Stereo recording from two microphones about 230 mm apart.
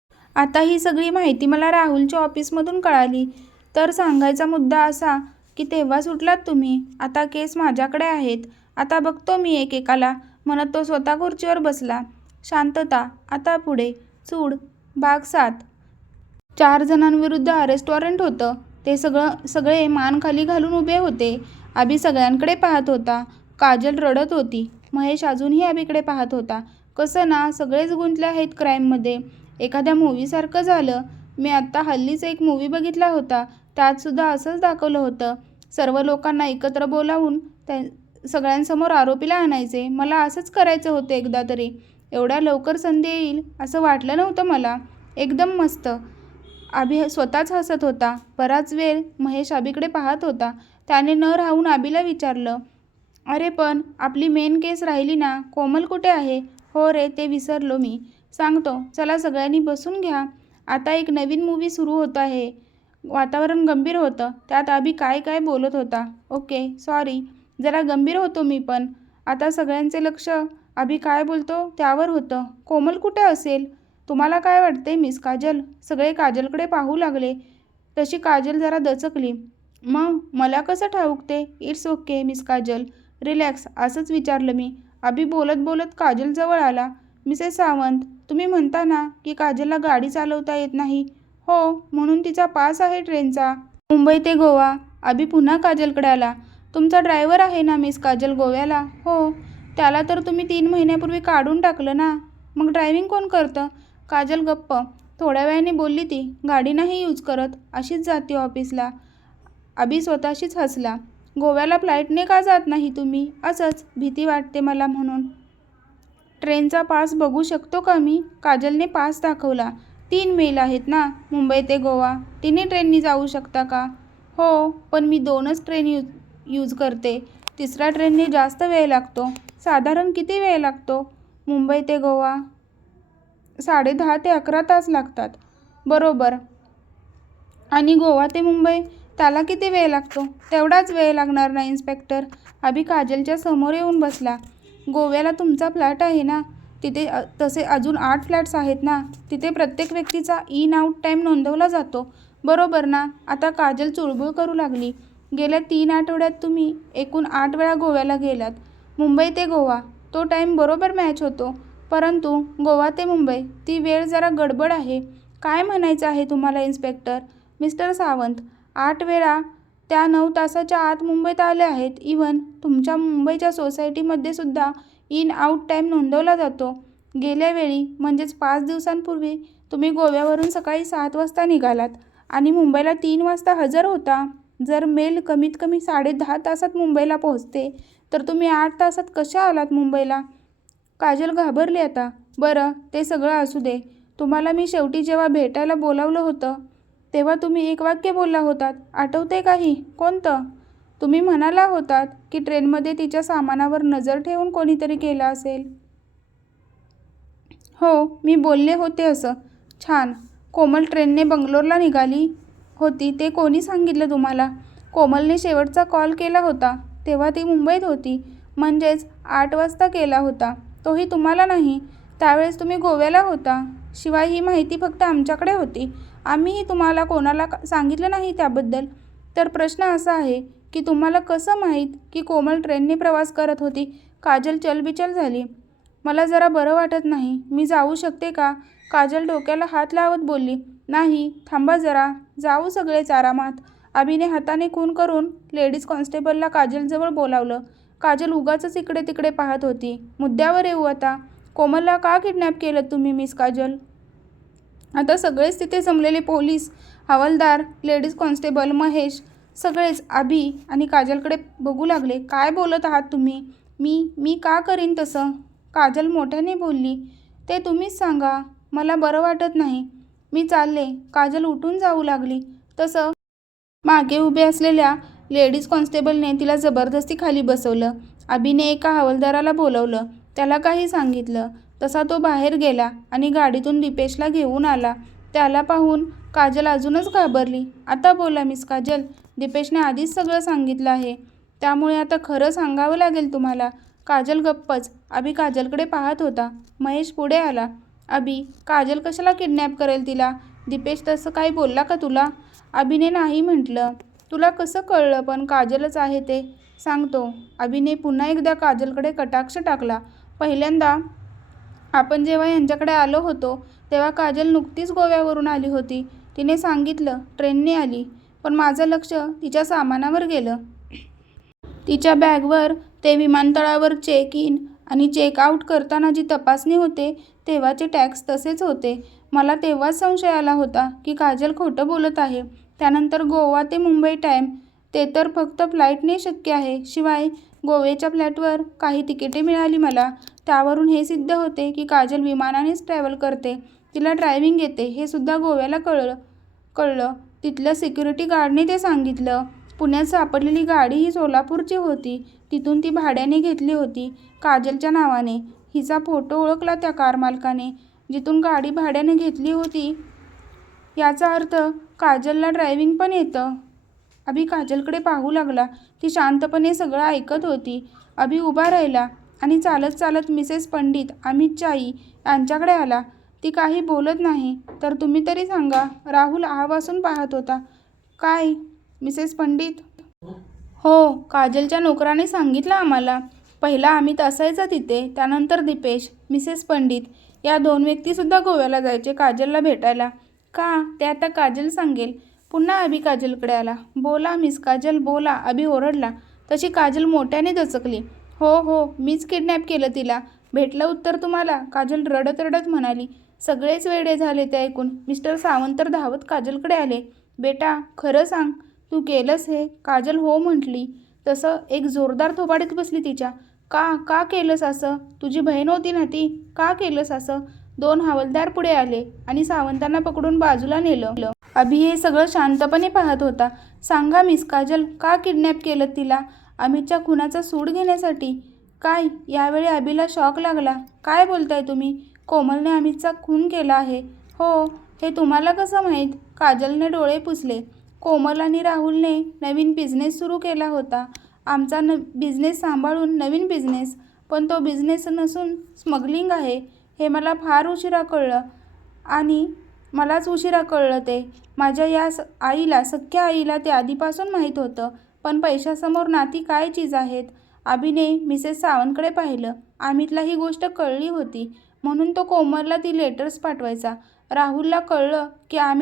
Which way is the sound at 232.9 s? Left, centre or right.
Centre.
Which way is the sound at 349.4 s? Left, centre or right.
Centre.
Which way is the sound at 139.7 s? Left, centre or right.
Centre.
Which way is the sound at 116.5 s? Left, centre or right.
Centre.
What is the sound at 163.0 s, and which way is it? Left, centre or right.
A woman's voice, centre.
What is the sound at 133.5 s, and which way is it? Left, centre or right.
A woman's voice, centre.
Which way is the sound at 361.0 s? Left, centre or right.
Centre.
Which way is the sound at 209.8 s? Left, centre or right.
Centre.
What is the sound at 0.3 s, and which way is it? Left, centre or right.
A woman's voice, centre.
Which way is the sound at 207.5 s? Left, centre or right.
Centre.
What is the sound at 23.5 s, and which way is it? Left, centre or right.
A woman's voice, centre.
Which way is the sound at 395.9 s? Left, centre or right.
Centre.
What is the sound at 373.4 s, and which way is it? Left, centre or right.
A woman's voice, centre.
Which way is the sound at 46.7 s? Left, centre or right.
Centre.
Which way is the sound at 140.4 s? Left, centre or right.
Centre.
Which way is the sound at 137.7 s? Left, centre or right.
Centre.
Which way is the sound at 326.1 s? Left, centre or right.
Centre.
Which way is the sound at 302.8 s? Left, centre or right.
Centre.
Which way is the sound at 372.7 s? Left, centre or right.
Centre.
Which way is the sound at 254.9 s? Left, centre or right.
Centre.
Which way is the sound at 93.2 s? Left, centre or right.
Centre.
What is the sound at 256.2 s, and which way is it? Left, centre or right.
A woman's voice, centre.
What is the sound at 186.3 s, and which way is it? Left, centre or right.
A woman's voice, centre.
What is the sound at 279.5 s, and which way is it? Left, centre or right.
A woman's voice, centre.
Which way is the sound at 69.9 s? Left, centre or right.
Centre.